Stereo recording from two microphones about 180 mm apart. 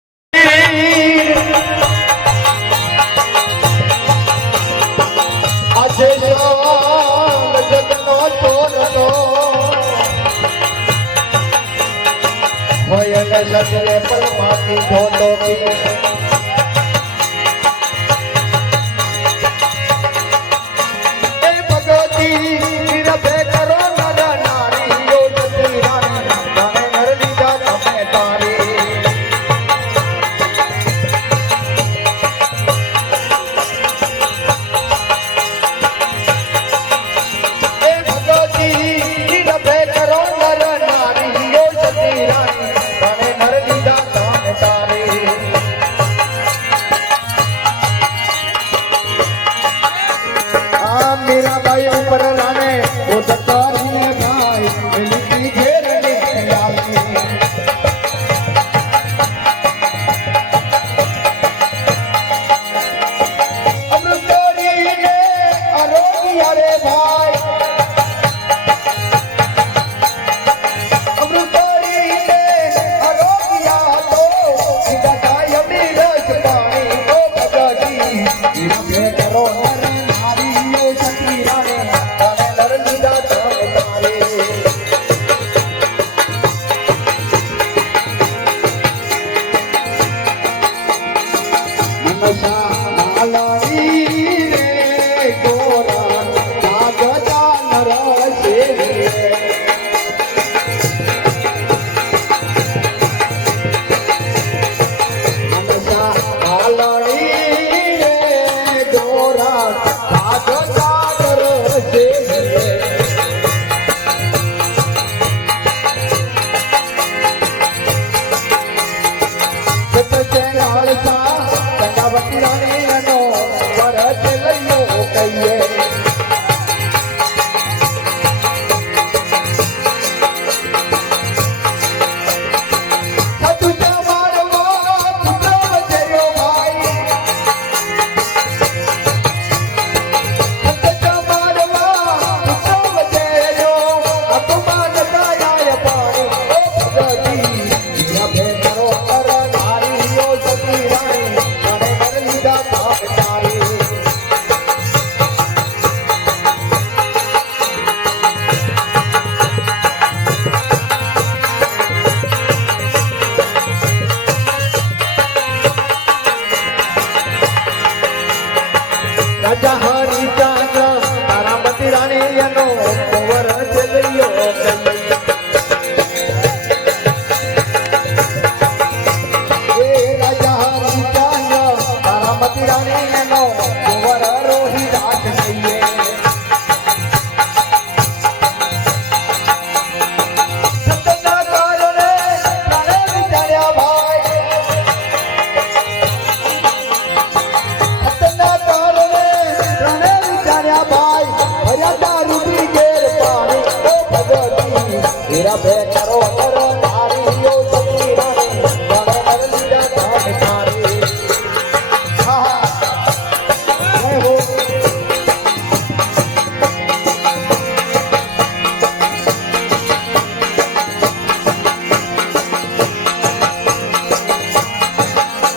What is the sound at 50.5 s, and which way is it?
Music, 15° right (ahead or behind).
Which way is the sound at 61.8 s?
40° left (ahead or behind).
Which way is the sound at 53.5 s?
30° left (ahead or behind).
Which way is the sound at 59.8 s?
40° left (ahead or behind).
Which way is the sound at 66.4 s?
40° left (ahead or behind).